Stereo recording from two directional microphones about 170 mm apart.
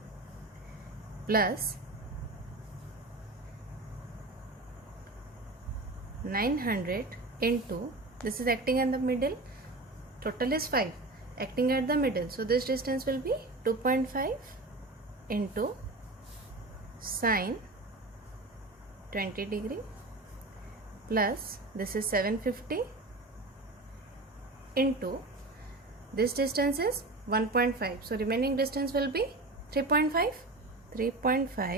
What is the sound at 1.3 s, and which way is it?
A woman's voice, 60° right (ahead or behind).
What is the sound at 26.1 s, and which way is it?
A woman's voice, 65° right (ahead or behind).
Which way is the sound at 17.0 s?
60° right (ahead or behind).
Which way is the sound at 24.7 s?
60° right (ahead or behind).